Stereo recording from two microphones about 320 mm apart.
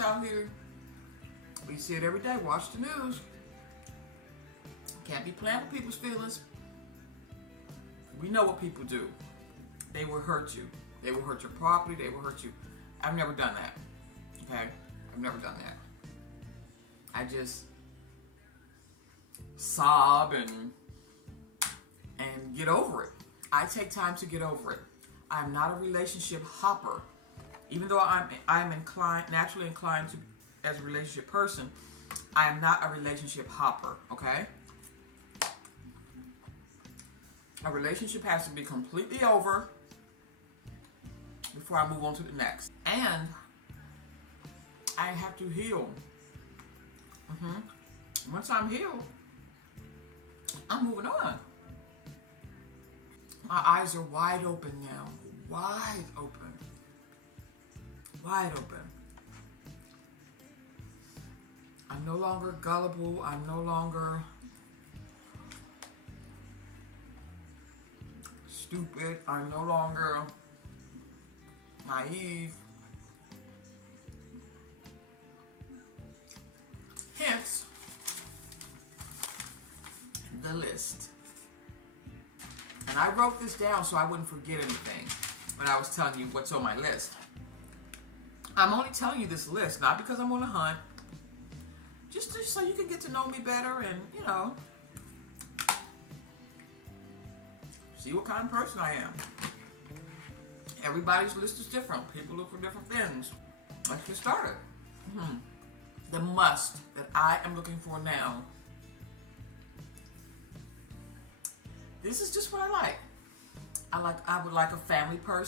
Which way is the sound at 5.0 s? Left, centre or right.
Right.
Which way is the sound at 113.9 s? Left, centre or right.
Right.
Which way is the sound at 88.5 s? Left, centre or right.
Right.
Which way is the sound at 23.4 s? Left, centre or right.
Right.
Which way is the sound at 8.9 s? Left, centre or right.
Right.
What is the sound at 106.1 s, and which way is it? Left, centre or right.
A woman's voice, right.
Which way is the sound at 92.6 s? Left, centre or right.
Right.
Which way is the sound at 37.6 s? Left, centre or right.
Right.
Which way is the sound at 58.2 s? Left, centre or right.
Right.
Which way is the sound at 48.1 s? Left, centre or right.
Right.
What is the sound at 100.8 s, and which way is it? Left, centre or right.
A woman's voice, right.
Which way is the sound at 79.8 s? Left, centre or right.
Right.